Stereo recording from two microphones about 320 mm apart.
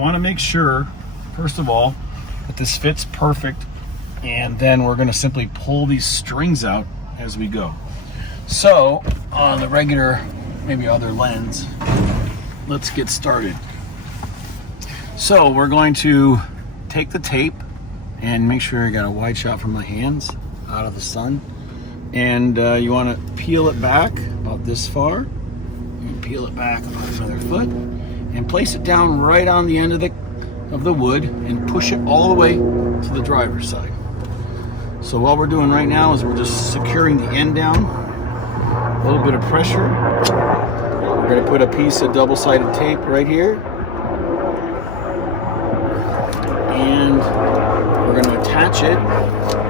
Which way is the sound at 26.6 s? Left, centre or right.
Left.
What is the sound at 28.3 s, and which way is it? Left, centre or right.
Speech, left.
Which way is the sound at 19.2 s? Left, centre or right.
Left.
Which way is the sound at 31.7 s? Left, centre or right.
Left.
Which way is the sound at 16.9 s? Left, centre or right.
Left.